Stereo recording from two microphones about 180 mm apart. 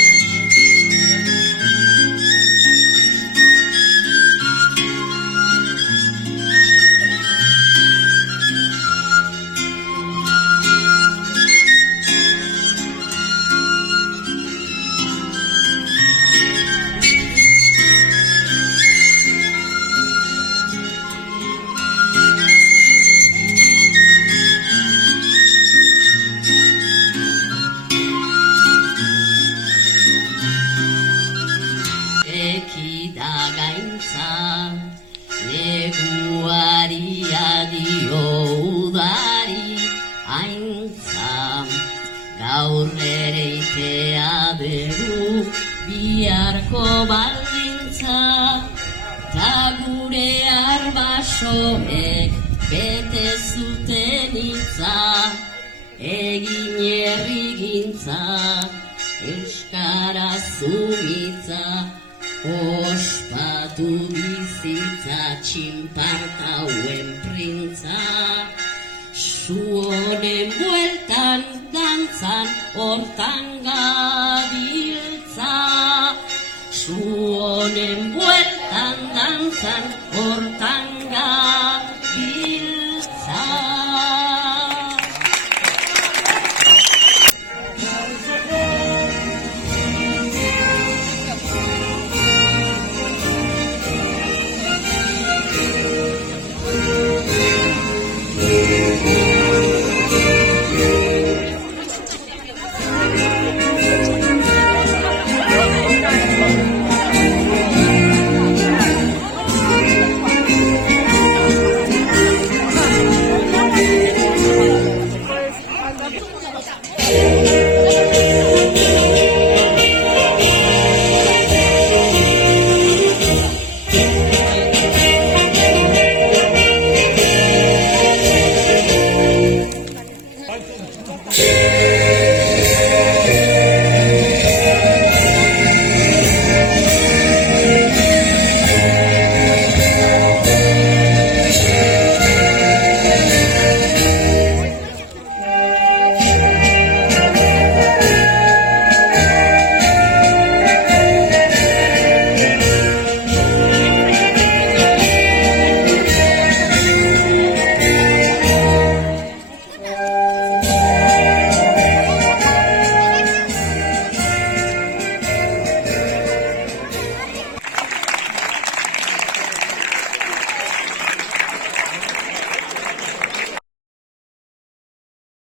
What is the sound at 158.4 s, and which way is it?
Music, 35° right (ahead or behind).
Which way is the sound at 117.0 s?
45° right (ahead or behind).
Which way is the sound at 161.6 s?
45° left (ahead or behind).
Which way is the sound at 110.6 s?
45° left (ahead or behind).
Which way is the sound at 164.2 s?
55° left (ahead or behind).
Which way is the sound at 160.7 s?
30° left (ahead or behind).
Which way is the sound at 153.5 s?
45° right (ahead or behind).